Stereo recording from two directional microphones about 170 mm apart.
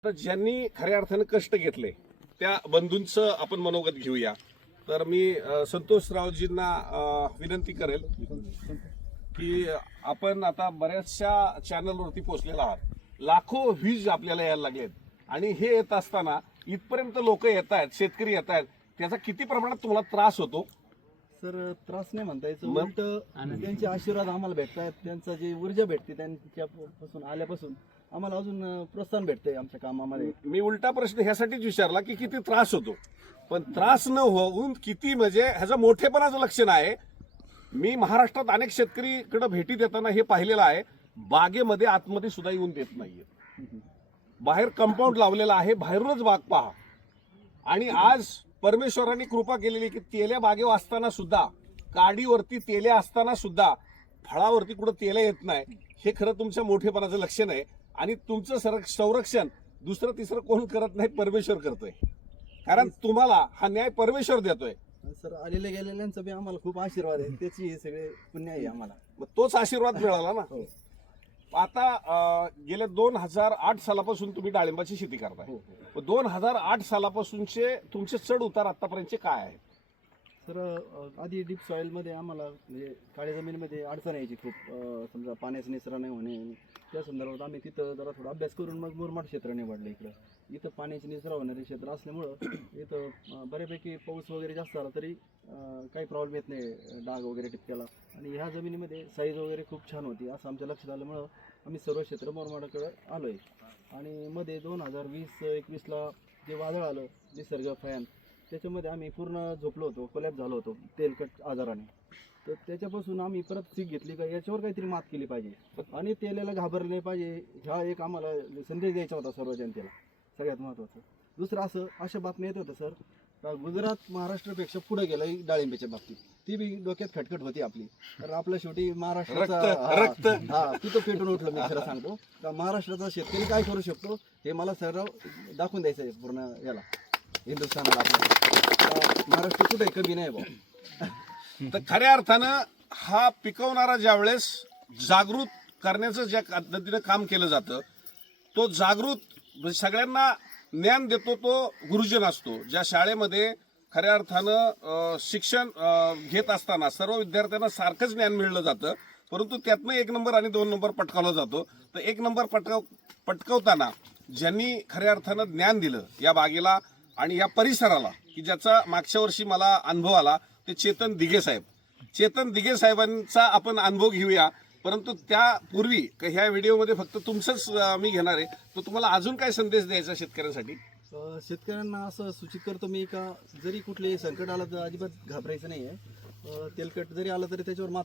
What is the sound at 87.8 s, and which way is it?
A man's voice, 30° right (ahead or behind).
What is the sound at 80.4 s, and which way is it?
Speech, 50° right (ahead or behind).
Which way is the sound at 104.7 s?
30° right (ahead or behind).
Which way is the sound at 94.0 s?
45° right (ahead or behind).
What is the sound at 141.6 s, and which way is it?
Speech, 90° right.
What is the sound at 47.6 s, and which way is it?
A man's voice, 30° right (ahead or behind).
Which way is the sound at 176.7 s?
5° right (ahead or behind).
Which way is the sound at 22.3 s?
45° right (ahead or behind).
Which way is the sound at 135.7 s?
35° right (ahead or behind).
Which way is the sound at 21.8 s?
25° right (ahead or behind).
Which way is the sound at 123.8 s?
20° right (ahead or behind).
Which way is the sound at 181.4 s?
35° right (ahead or behind).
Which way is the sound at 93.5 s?
45° right (ahead or behind).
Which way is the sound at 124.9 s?
35° right (ahead or behind).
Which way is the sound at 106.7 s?
50° right (ahead or behind).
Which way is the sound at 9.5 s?
25° right (ahead or behind).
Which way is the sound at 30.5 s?
25° right (ahead or behind).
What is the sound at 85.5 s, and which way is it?
A man's voice, 45° right (ahead or behind).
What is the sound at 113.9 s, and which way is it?
Speech, 50° right (ahead or behind).